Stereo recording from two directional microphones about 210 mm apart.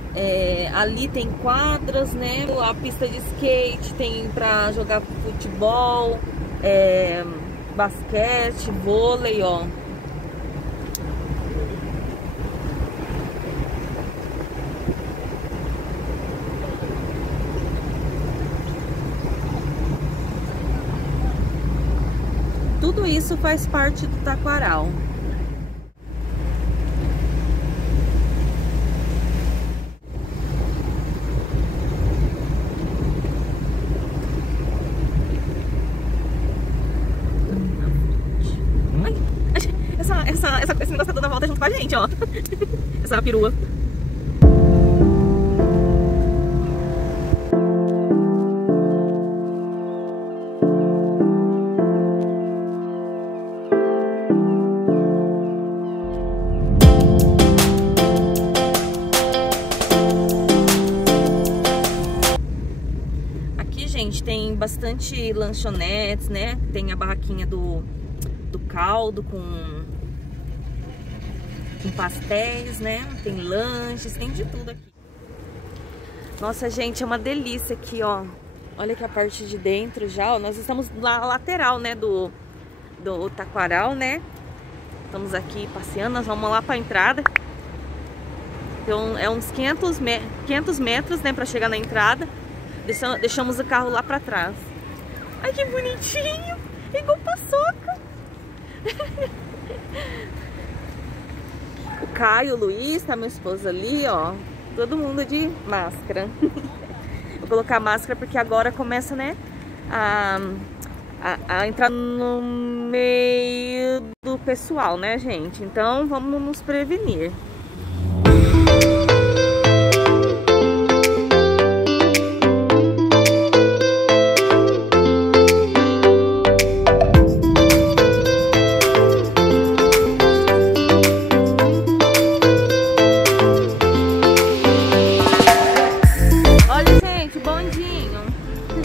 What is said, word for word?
É, ali tem quadras, né? A pista de skate, tem pra jogar futebol, é, basquete, vôlei, ó. Tudo isso faz parte do Taquaral. Ai, essa, essa, essa, esse negócio tá dando a volta junto com a gente, ó. Essa perua. Gente, tem bastante lanchonetes, né? Tem a barraquinha do, do caldo com, com pastéis, né? Tem lanches, tem de tudo aqui. Nossa, gente, é uma delícia aqui, ó. Olha aqui a parte de dentro já, ó. Nós estamos na lateral, né? Do, do Taquaral, né? Estamos aqui passeando, nós vamos lá pra entrada. Então, é uns quinhentos metros, né? Pra chegar na entrada. Deixamos o carro lá pra trás. Ai, que bonitinho! É igual paçoca! O Caio, o Luiz, tá minha esposa ali, ó. Todo mundo de máscara. Vou colocar máscara porque agora começa, né? A, a, a entrar no meio do pessoal, né, gente? Então vamos nos prevenir.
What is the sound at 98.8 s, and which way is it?
Speech, centre (ahead or behind).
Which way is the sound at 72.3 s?
10° right (ahead or behind).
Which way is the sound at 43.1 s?
Centre (ahead or behind).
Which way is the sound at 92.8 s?
Centre (ahead or behind).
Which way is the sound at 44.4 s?
Centre (ahead or behind).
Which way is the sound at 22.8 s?
20° right (ahead or behind).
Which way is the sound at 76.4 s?
Centre (ahead or behind).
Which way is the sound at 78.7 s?
30° left (ahead or behind).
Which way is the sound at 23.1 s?
20° right (ahead or behind).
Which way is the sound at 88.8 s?
Centre (ahead or behind).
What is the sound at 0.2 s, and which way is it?
Speech, 15° right (ahead or behind).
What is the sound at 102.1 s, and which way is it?
Speech, 15° right (ahead or behind).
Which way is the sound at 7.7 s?
15° right (ahead or behind).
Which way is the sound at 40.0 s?
10° left (ahead or behind).